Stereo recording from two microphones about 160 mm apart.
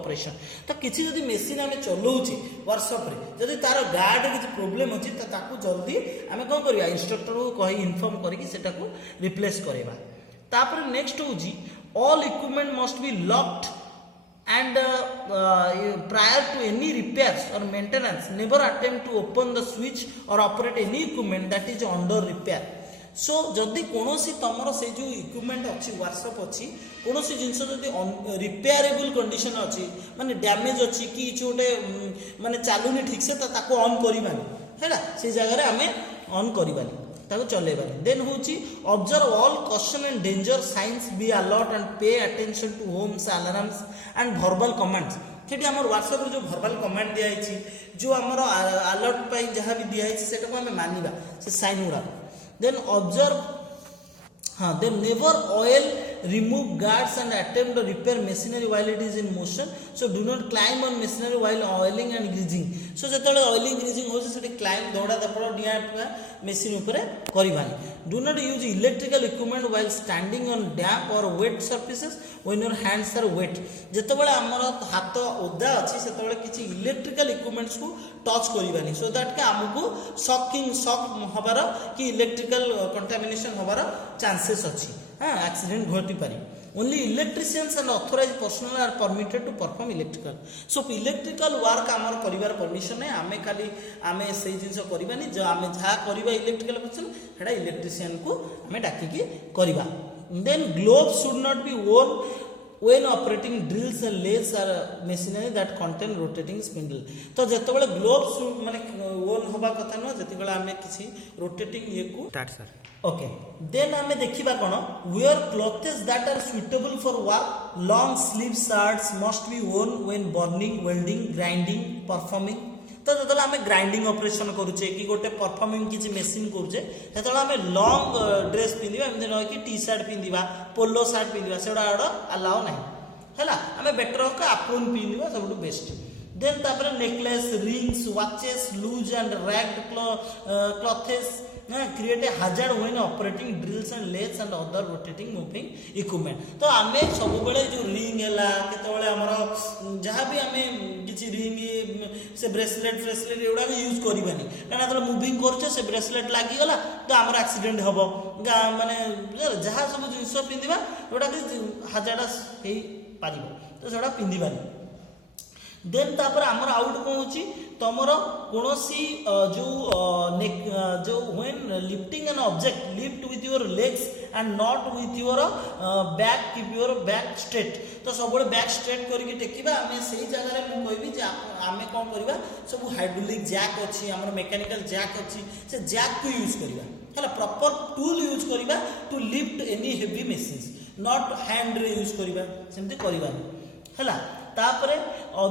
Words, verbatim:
Operation तो किसी जदि मेसीन आम चलाऊे वर्कशॉप रे जदि तार गार्ड किसी प्रोब्लेम अच्छी तो ताकू जल्दी आम कौन करवा इंस्ट्रक्टर को कही इनफॉर्म करके रिप्लेस करवा। तापर नेक्स्ट हूँ all equipment must be locked and uh, uh, prior to any repairs or maintenance never attempt to open the switch or operate any equipment that is under repair. So जदि कोनोसी तमरो से जो equipment अच्छी workshop अच्छी कोनोसी जिनस जदि repairable condition अच्छी माने डैमेज अच्छी कि छोटे माने चालुनी ठीक से ताको ऑन करिबानी हैला से जगह रे हमें ऑन करिबानी ताको चलेबानी। देन होची observe all caution and danger science be alert and pay attention two homes alarms and verbal commands. सेठी हमर व्हाट्सएप रे जो वर्बल कमांड दिया हिची जो हमर अलर्ट पई जहां भी दिया हिची सेटा को हमें मानिबा से साइन उडा। देन ऑब्जर्व हाँ then never oil remove guards and attempt to repair machinery while it is in motion. So do not climb on machinery while oiling and greasing. So जेतले oiling greasing होसे सेठी climb दौड़ा दपड़ निया machine ऊपर करिबानी. Do not use electrical equipment while standing on damp or wet surfaces when your hands are wet. जेतबेले हमर हाथ ओदा अछि सेतबेले किछि electrical equipments को टच करिबानी so that के हमकु शॉकिंग शॉक हबार कि electrical contamination हबार chances अछि. हाँ एक्सीडेंट घटी पारी. Only electricians and authorized personnel are permitted to perform electrical. So electrical work आमर करिवार परमिशन है. आमे खाली आमे सही जिंस करिबानी जो आमे जहा करिबा इलेक्ट्रिकल पर्सन हेडा इलेक्ट्रिशियन को आमे डाकी के करिबा. Then gloves should not be worn when operating drills and lathes or machinery that contain rotating spindle. तो जेतबेले ग्लोव्स माने worn होबा कथा न जेतबेले आमे किछि रोटेटिंग ये को स्टार्ट सर. ओके देन आमे देखिबा कोन wear clothes that are suitable for work. Long sleeve shirts must be worn when burning, welding, grinding, performing. तो जेतले आमे ग्राइंडिंग ऑपरेशन करूचे कि गोटे परफॉर्मिंग किछि मशीन करूचे जेतले आमे लॉन्ग ड्रेस पिंदिबा एमते न कि टी शर्ट पिंदिबा पोलो शर्ट पिंदिबा सेडा आडो अलाउ नाही हैला. आमे बेटर का अप्रोन पिंदिबा सबटु बेस्ट. देन तापर necklace, rings, watches, loose and ragged clothes create a hazard when operating drills and lathes and other rotating moving equipment. तो आमे सब बेले जो रिंग हैला केते बेले हमर जहां भी आमे किछि रिंग से ब्रेसलेट ब्रेसलेट एडा भी यूज करिबानी काना तो मूविंग करछे से ब्रेसलेट लागी गला तो हमर एक्सीडेंट हबो माने जहां सब जिंस पिंदिबा एडा कि hazardous हे पारिबो तो सेडा पिंदिबानी. देन तापर हमर आउट कोन होची तमरो कोनोसी जो जो when lifting an object lift with your legs and not with your back keep your back straight. तो सब बैक स्ट्रेट करके टेकिबा आमे सही जगह रे मु कहबी जे आमे कोन करबा सब हाइड्रोलिक जैक अछि हमर मैकेनिकल जैक अछि से जैक को यूज करबा हला प्रॉपर टूल यूज करबा to lift any heavy machines not hand रे यूज करबा सेमते करबा हला. तापरे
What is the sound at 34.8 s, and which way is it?
A man's voice, 55° left (ahead or behind).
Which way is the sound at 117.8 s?
55° left (ahead or behind).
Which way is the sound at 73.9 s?
55° left (ahead or behind).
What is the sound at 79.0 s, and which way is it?
A man's voice, 45° left (ahead or behind).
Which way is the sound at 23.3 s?
65° left (ahead or behind).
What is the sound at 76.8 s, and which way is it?
A man's voice, 50° left (ahead or behind).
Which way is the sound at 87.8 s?
65° left (ahead or behind).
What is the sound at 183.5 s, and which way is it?
Speech, 60° left (ahead or behind).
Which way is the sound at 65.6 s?
55° left (ahead or behind).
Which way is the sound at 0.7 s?
60° left (ahead or behind).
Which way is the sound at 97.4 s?
60° left (ahead or behind).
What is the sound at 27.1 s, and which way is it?
A man's voice, 40° left (ahead or behind).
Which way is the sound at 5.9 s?
65° left (ahead or behind).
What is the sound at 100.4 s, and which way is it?
A man's voice, 60° left (ahead or behind).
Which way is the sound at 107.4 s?
50° left (ahead or behind).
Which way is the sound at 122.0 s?
65° left (ahead or behind).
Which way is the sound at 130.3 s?
55° left (ahead or behind).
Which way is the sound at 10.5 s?
90° left.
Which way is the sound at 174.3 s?
50° left (ahead or behind).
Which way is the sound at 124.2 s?
50° left (ahead or behind).